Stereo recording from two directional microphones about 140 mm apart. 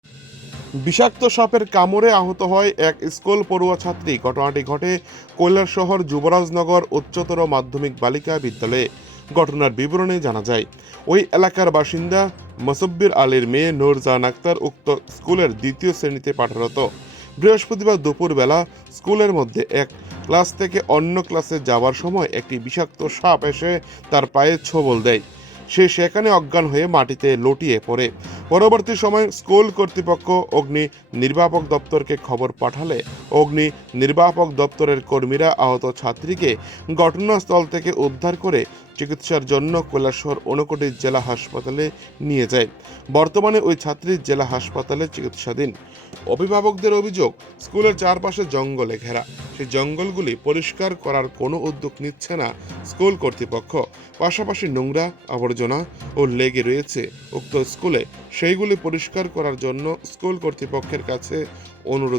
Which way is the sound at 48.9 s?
55° right (ahead or behind).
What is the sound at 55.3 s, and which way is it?
Speech, 45° right (ahead or behind).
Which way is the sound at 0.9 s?
30° right (ahead or behind).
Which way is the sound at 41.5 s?
30° right (ahead or behind).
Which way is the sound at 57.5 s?
40° right (ahead or behind).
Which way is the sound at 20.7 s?
30° right (ahead or behind).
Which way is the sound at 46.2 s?
45° right (ahead or behind).